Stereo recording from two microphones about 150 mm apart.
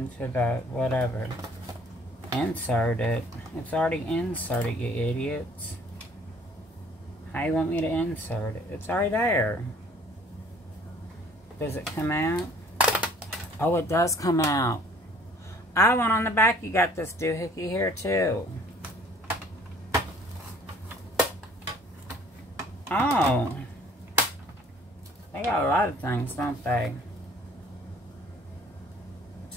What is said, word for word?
into that whatever. Insert it. It's already inserted, you idiots. How you want me to insert it? It's already there. Does it come out? Oh, it does come out. Oh, and on the back you got this doohickey here too. Oh. They got a lot of things, don't they?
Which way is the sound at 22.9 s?
10° left (ahead or behind).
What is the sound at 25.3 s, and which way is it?
A woman's voice, 15° left (ahead or behind).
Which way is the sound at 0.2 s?
10° left (ahead or behind).